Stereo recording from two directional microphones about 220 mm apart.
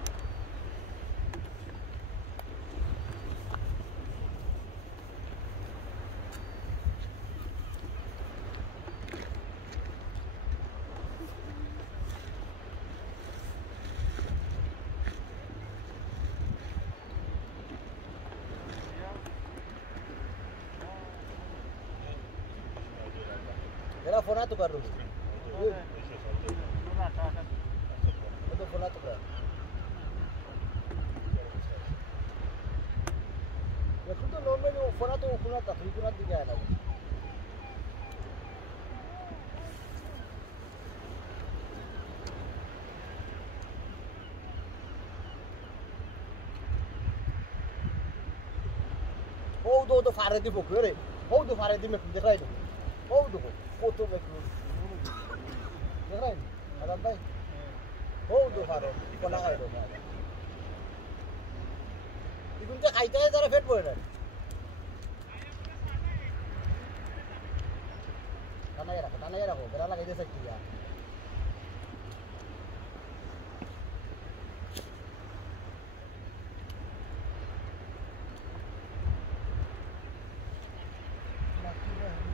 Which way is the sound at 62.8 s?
25° left (ahead or behind).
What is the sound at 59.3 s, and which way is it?
Speech, 25° left (ahead or behind).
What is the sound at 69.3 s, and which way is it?
Speech, 25° left (ahead or behind).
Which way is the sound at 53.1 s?
25° left (ahead or behind).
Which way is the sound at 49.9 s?
25° left (ahead or behind).